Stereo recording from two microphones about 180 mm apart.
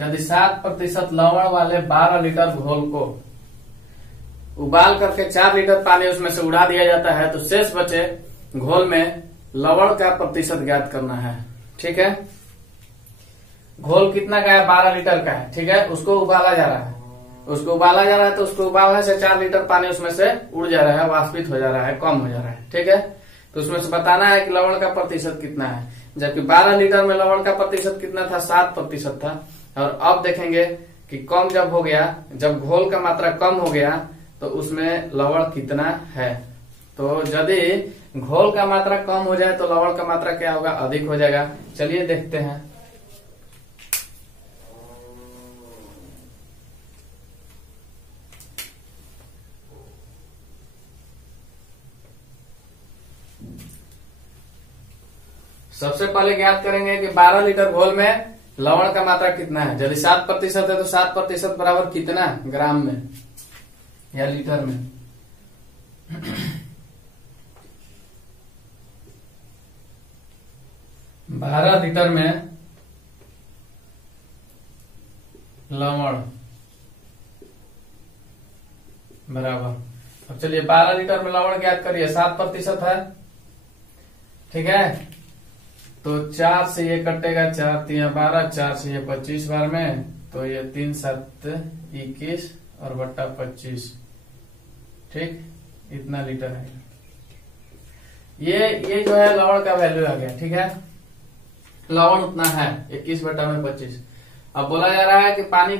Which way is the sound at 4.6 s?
15° left (ahead or behind).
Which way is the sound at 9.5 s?
15° left (ahead or behind).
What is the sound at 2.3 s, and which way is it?
Speech, 15° left (ahead or behind).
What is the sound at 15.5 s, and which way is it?
Speech, 20° left (ahead or behind).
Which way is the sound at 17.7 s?
15° left (ahead or behind).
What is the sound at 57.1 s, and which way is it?
A man's voice, 15° left (ahead or behind).